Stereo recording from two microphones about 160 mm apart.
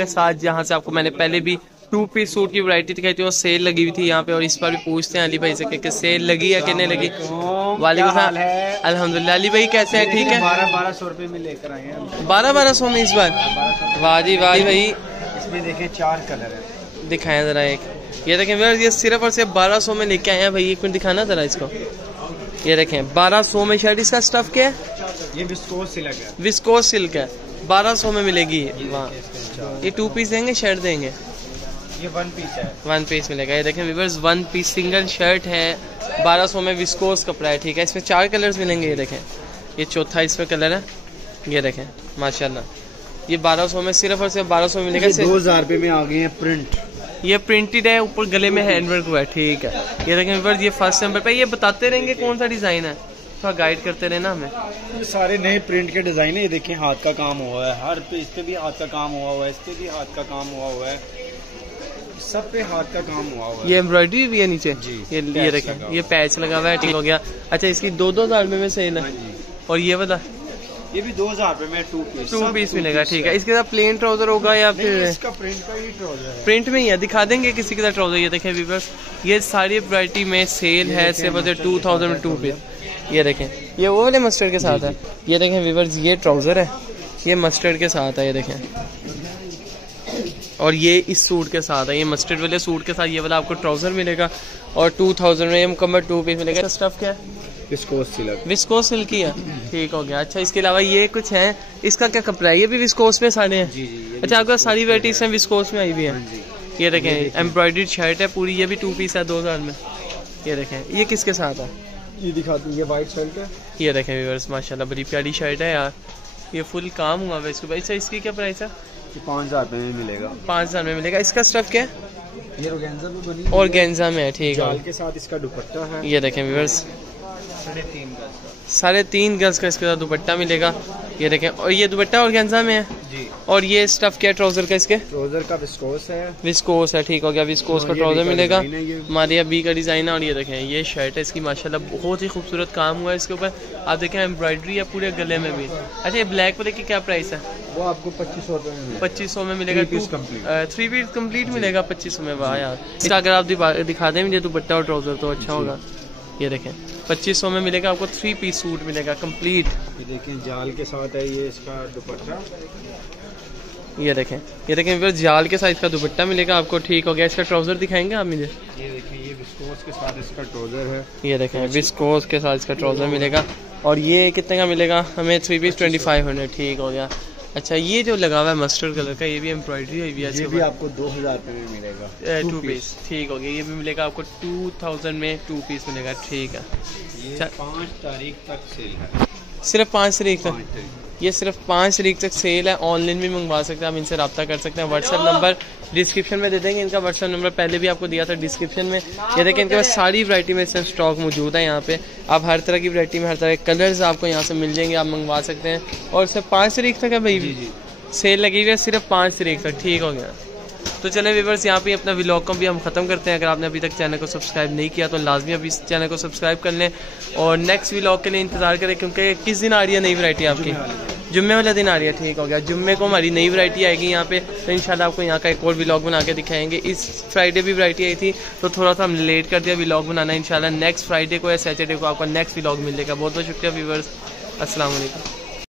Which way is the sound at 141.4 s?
5° left (ahead or behind).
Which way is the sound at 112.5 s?
50° left (ahead or behind).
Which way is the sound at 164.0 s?
15° right (ahead or behind).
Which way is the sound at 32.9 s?
5° right (ahead or behind).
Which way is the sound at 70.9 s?
50° right (ahead or behind).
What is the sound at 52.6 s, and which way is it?
A man's voice, 5° right (ahead or behind).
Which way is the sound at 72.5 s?
10° right (ahead or behind).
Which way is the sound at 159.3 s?
20° right (ahead or behind).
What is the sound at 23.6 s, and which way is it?
Speech, 15° right (ahead or behind).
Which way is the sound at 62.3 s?
80° right.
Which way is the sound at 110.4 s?
10° right (ahead or behind).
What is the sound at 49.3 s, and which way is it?
A man's voice, 15° right (ahead or behind).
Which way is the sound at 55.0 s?
80° right.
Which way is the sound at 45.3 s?
60° left (ahead or behind).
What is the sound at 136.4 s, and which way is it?
Speech, 5° right (ahead or behind).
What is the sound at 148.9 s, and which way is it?
Speech, centre (ahead or behind).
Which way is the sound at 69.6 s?
5° right (ahead or behind).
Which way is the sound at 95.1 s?
5° right (ahead or behind).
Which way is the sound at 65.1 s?
10° right (ahead or behind).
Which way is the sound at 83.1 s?
10° right (ahead or behind).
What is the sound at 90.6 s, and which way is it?
Speech, 10° right (ahead or behind).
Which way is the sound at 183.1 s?
5° left (ahead or behind).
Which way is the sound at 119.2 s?
20° left (ahead or behind).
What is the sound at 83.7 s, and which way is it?
A man's voice, 25° right (ahead or behind).